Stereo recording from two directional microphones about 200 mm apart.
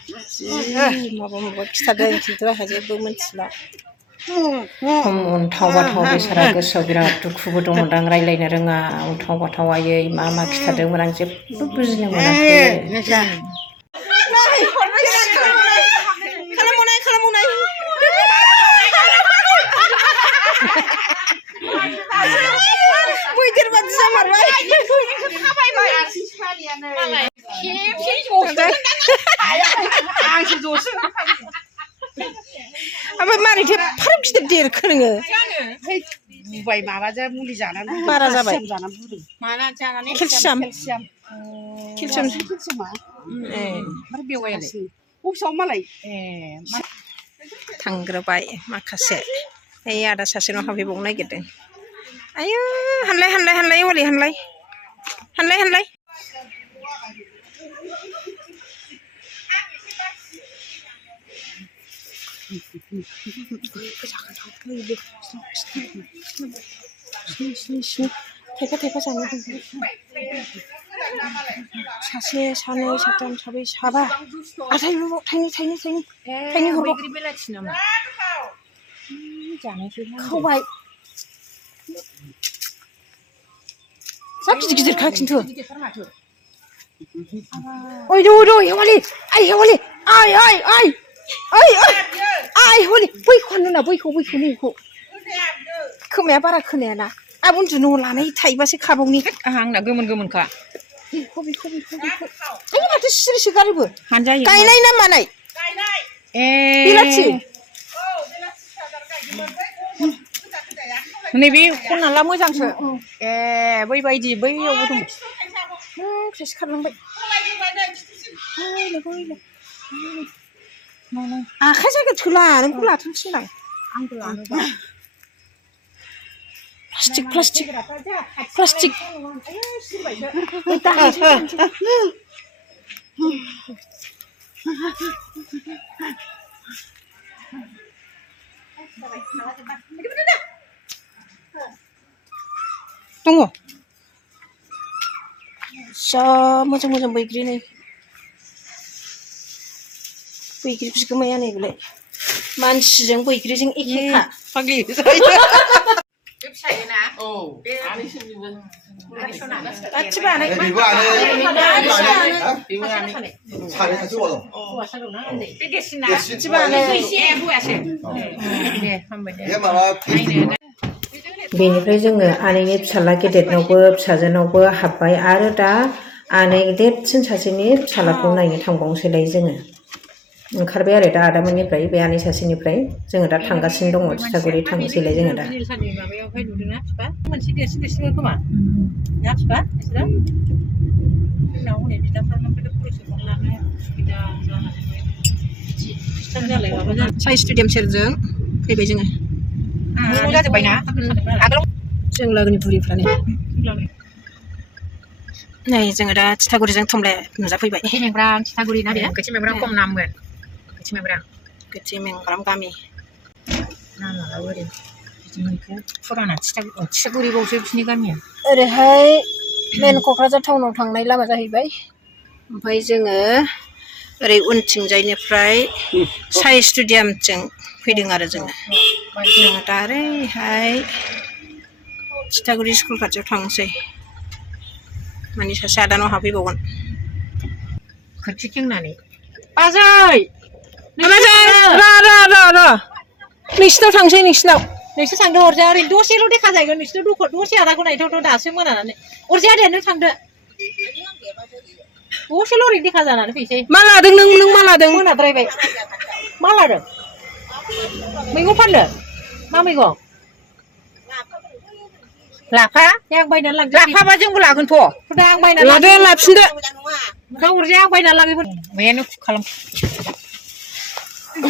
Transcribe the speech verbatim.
माबा माबा खिथादों खिन्थु आंहा जेबो मिथिला उन्थाव बाथाव बेसारा गोसोआव बिराद दुखुबो दङदां रायलायनो रोङा उन्थाव बाथाव आयै मा मा खिथादोंमोन आं जेबो बुजिनो मोनाखै मैदेर बादि जामारबाय ओमफ्राय मारैथो एफाराब गिदिर देरखो नोङो बुबाय माबाजों मुलि जानानै बारा जाबाय केलसियाम केलसियाम ए ओमफ्राय बेवायालाय अफिसाव मालाय ए थांग्रोबाय माखासे ओइ आदा सासेनाव हाबहैबावनो नागिरदों आयु हानलाय हानलाय हानलाय हलै हानलाय हानलाय हानलाय थाइफा थाइफा जानो सासे सानै साथाम साब्रै साबा आरो थाइनै थाइनै थाइनै थाइनै थाइनै हरबाव बेलाथि नामा जानायसो खावबाय जा गिदिर गिदिरखा खिन्थु ओइ दो दो हेवालि आइ हेवालि आइ आइ आइ ओइ ओइ आइ हेवालि बैखौ ना बैखौ बैखौ नैखौ खोमाया बारा खोनायाना आब उन्दुनो लानाय थाइबासो खाबावनि आंना गोमोन गोमोनखा बेखौ बेखौ बेखौ बेखौ आइ माथो सिरिसो गारबो हानजायो गायनाय ना मानाय गायनाय ए बेलाथि औ बेलाथि सादार गायदोंमोन खोदा खोदाया नैबे खनाला मोजांसो ए बै बायदि बैयावबो दं खायसे खारलांबाय आखाइ जायगा थोला नोंखौ लाथोंसै आं आंबो लानोबा प्लास्टिक प्लास्टिक प्लास्टिक दङ जा मोजां मोजां बैग्रि नै बैग्रि बिगोमाया नै बेलाय मानसिजों बैग्रिजों एखेखा फाग्लि बे फिसायोना औ बे आनैसोनिबो गासिबो आनै बेबो आनै बेबो आनै सानै सासे दङ हौवासा दंना बे देरसिना गासिबो आनै एसे हौवासो दे हामबाय दे माबा बेनिफ्राय जोङो आनैनि फिसाला गेदेरनावबो फिसाजोनावबो हाबबाय आरो दा आनै देरसिन सासेनि फिसालाखौ नायनो थांबावनोसैलाय जोङो ओंखारबाय आरो दा आदामोननिफ्राय बे आनै सासेनिफ्राय जोङो दा थांगासिनो दङ थिथागुरि थांसैलाय जोङो दा माबायावहाय नुदोंना फिफा मोनसे देरसिन देरसिन खोमा ना फिफा बिसोरो जोंनाव हनै बिदाफ्रा ओमफ्राय फरायसाखौ लानो बिदा जानानै खृष्टान जालाय माबा जानाय साइ स्टेडियाम सेरजों फैबाय जोङो जाजोब्बायना आगोलाव जों लोगोनि बुरिफ्रानो नै जोङो दा थिथागुरिजों थमब्ले नुजाफैबाय गोथि मेंब्रां थिथागुरि ना बे गोथि मेंब्रां खम नाममोन गोथि मेंब्रां गोथि मेंब्रां गामि नामालाय ओरै बिदिमोनखो फुराना थिथागुरि थिथागुरिबावसो बिसिनि गामिया ओरैहाय मेन क'क्राझार टाउनाव थांनाय लामा जाहैबाय ओमफ्राय जोङो ओरै उनथिंजायनिफ्राय साइ स्टेडियामजों फैदों आरो जोङो जोङो दा ओरैहाय थिथागुरि स्कुल खाथियाव थांसै माने सासे आदानाव हाबफैबावगोन खोरखि खेंनानै बाजै बाजै र र र र नोंसिनाव थांसै नोंसिनाव नोंसोर थांदो अरजाया ओरैनो दसेल' देखा जागोन नोंसिनाव दसे आदाखौ नायथावथाव दासो मोनानानै अरजाया दे नों थांदो दसेल' ओरैनो देखा जानानै फैसै मा लादों नों नों मा लादों मोनाद्रायबाय मा लादों मैगं फाननो मा मैगं लाफा दे आं बायनानै लांदो लाफाबा जोंबो लागोनथ' दा आं बायनानै लादो लाफिनदो दा अरजाया आं बायनानै लांगोन मैयानो कुक खालाम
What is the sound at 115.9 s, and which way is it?
Speech, 40° left (ahead or behind).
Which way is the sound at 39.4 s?
55° right (ahead or behind).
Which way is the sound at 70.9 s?
20° left (ahead or behind).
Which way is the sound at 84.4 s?
20° left (ahead or behind).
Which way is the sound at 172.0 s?
10° right (ahead or behind).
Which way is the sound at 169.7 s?
40° right (ahead or behind).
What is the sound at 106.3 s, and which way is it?
Speech, 50° right (ahead or behind).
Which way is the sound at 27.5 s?
25° right (ahead or behind).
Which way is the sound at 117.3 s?
25° right (ahead or behind).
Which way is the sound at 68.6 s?
20° left (ahead or behind).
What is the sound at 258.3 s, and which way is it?
Speech, 35° right (ahead or behind).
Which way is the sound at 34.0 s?
15° left (ahead or behind).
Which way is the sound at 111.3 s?
55° right (ahead or behind).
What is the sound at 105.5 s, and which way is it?
Speech, 5° left (ahead or behind).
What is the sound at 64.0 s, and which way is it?
Speech, 25° left (ahead or behind).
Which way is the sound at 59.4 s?
35° left (ahead or behind).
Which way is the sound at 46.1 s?
45° right (ahead or behind).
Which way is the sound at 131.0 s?
50° right (ahead or behind).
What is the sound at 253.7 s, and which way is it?
Speech, 10° left (ahead or behind).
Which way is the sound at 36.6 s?
10° right (ahead or behind).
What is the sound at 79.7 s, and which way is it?
Speech, 30° right (ahead or behind).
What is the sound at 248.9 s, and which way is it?
Speech, 60° right (ahead or behind).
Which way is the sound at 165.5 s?
35° right (ahead or behind).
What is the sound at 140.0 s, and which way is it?
Speech, 40° left (ahead or behind).